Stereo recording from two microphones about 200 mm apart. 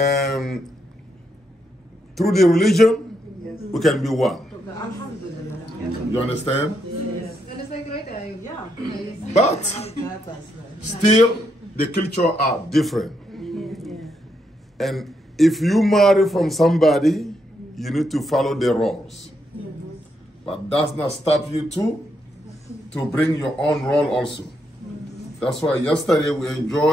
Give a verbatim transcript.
Um, through the religion, yes. we can be one. You understand? Yes. But still, the culture are different. And if you marry from somebody, you need to follow the rules. But does not stop you to, to bring your own role also. That's why yesterday we enjoyed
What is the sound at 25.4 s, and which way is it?
A man's voice, centre (ahead or behind).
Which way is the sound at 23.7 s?
5° left (ahead or behind).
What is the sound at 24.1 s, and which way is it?
A man's voice, 25° left (ahead or behind).